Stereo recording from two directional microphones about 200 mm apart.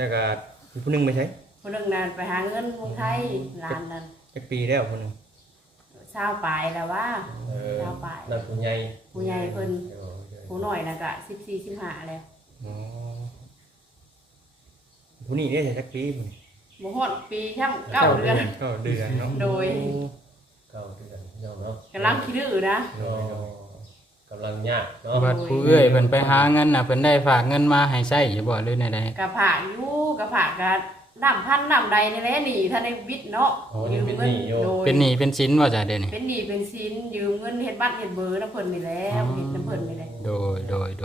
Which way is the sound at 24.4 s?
55° right (ahead or behind).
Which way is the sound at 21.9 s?
5° right (ahead or behind).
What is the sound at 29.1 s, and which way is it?
A woman's voice, 10° right (ahead or behind).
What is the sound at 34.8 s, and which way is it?
Speech, centre (ahead or behind).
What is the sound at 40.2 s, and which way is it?
Speech, 5° left (ahead or behind).